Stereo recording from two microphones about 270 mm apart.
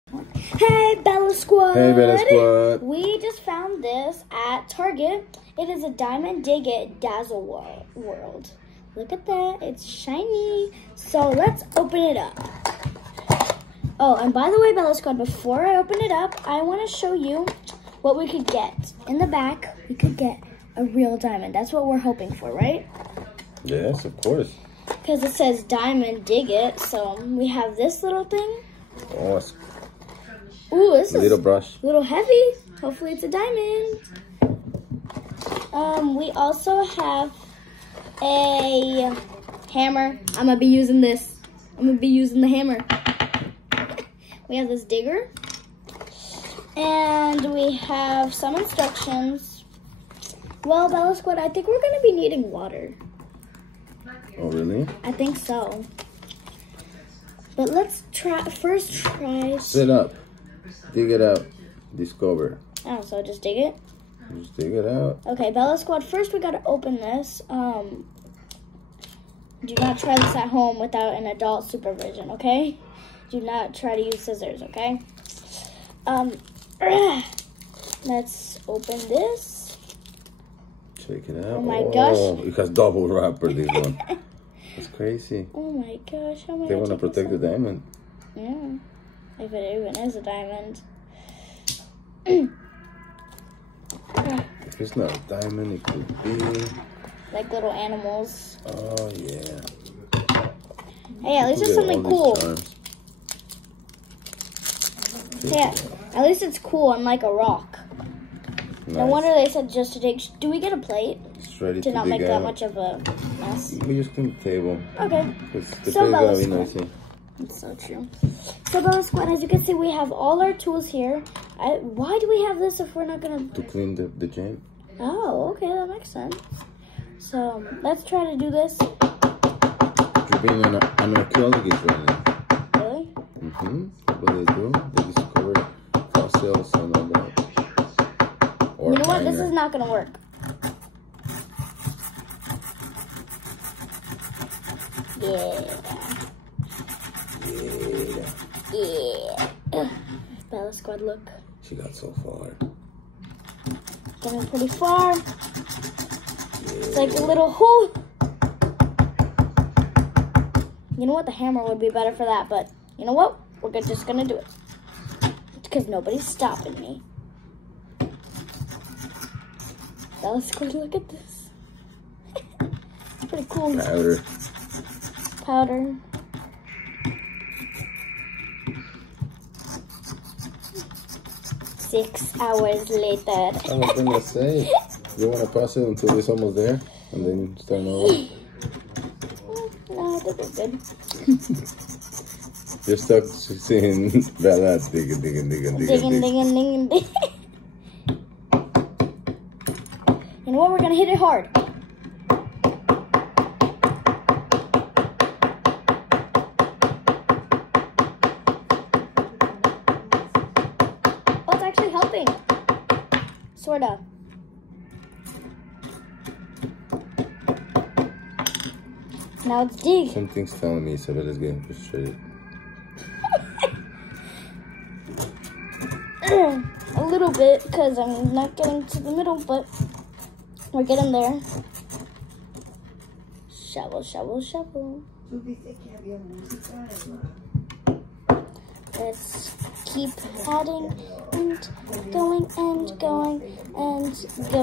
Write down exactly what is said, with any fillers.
Hey Bella Squad! Hey Bella Squad! We just found this at Target. It is a Diamond Dig It Dazzle World. Look at that, it's shiny. So let's open it up. Oh, and by the way, Bella Squad, before I open it up, I want to show you what we could get. In the back, we could get a real diamond. That's what we're hoping for, right? Yes, of course. Because it says Diamond Dig It, so we have this little thing. Oh, it's Ooh, this little is brush. a little heavy. Hopefully it's a diamond. Um, we also have a hammer. I'm going to be using this. I'm going to be using the hammer. We have this digger. And we have some instructions. Well, Bella Squad, I think we're going to be needing water. Oh, really? I think so. But let's try, first try. Sit up. Dig it out. Discover. Oh, so just dig it? Just dig it out. Okay, Bella Squad, first we gotta open this. Um, do not try this at home without an adult supervision, okay? Do not try to use scissors, okay? Um, let's open this. Check it out. Oh my oh, gosh. It has double wrapper, this one. That's crazy. Oh my gosh. How am I They want to protect the diamond. Yeah. If it even is a diamond. If it's not a diamond, it could be like little animals. Oh yeah. Hey, at least it's something cool. Yeah, at least it's cool, unlike a rock. Nice. No wonder they said just to dig. Do we get a plate? It's ready to, to not make out. that much of a mess. We just clean the table. Okay. So Bella Squad. It's so true. So Bella Squad, as you can see, we have all our tools here. I, why do we have this if we're not gonna to clean the the jam? Oh, okay, that makes sense. So let's try to do this. You're being an, an archaeologist right now. Really? Mm-hmm. What they do? They discover fossils and all that. Or you know what? This is not gonna work. Yeah. Yeah. Yeah. Bella Squad, look. She got so far. Getting pretty far. Yeah. It's like a little hole. You know what? The hammer would be better for that, but you know what? We're just gonna do it. Because nobody's stopping me. Bella Squad, look at this. It's pretty cool. Powder. Powder. Six hours later. I was gonna say, you wanna pass it until it's almost there, and then start over? No, I think it's good. You're stuck seeing Bella digging, digging, digging, digging, digging, digging, digging. You know what? We're gonna hit it hard. Sorta. Now it's dig. Something's telling me Isabella's getting frustrated. A little bit, because I'm not getting to the middle, but we're getting there. Shovel, shovel, shovel. Let's keep adding and going and going and going.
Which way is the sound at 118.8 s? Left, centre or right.
Centre.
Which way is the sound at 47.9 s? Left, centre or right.
Centre.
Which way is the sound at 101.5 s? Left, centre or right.
Left.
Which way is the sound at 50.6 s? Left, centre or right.
Centre.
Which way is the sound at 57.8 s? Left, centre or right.
Centre.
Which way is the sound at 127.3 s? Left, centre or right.
Centre.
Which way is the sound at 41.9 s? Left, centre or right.
Centre.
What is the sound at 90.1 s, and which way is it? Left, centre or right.
Speech, centre.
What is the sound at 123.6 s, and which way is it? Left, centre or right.
Speech, left.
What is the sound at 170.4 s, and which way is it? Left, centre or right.
A woman's voice, centre.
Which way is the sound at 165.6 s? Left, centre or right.
Centre.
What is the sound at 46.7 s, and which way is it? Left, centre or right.
Speech, centre.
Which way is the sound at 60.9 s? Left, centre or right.
Centre.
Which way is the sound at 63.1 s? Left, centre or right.
Left.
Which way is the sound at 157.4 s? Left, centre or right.
Centre.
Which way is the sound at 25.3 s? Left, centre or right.
Left.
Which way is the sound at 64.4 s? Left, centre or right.
Centre.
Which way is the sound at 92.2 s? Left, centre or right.
Left.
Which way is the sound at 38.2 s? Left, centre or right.
Centre.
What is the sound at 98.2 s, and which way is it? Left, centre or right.
Speech, centre.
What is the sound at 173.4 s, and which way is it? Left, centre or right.
Speech, centre.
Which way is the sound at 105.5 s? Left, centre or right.
Centre.